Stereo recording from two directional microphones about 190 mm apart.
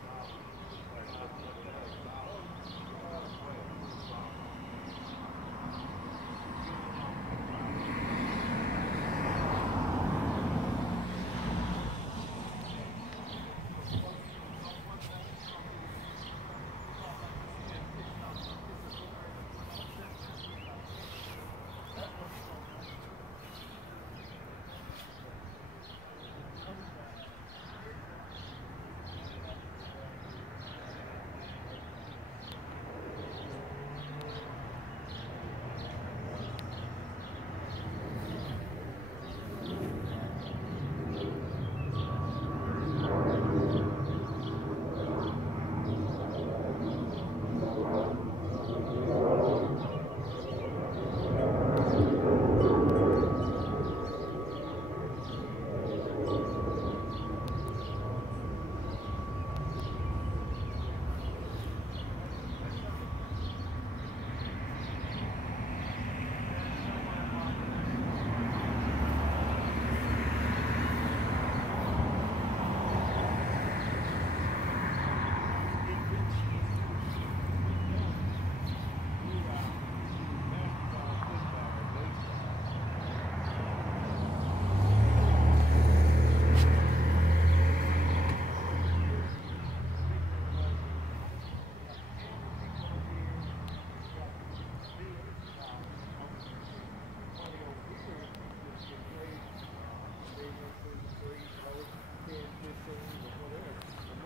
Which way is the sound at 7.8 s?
55° right (ahead or behind).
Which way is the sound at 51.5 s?
30° right (ahead or behind).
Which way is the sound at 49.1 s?
30° right (ahead or behind).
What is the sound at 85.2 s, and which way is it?
Vehicle, 45° right (ahead or behind).